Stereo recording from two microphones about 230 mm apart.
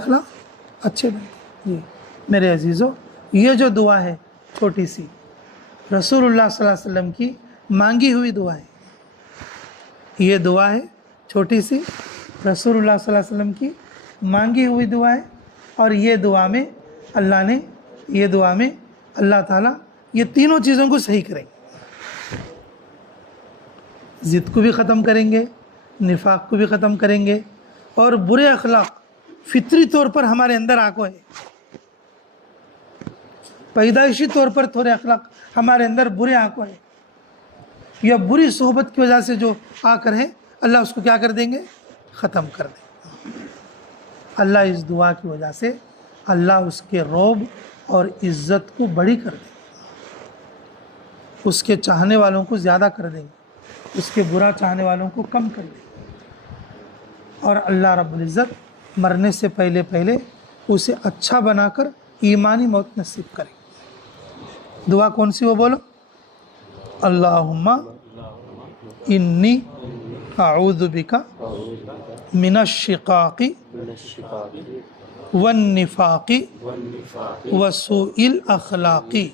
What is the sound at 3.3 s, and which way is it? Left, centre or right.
A man's voice, left.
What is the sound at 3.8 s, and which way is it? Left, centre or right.
Speech, left.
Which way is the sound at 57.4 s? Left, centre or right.
Left.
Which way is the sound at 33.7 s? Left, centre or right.
Left.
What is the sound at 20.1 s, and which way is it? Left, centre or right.
A man's voice, left.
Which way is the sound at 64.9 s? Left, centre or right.
Left.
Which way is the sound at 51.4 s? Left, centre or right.
Left.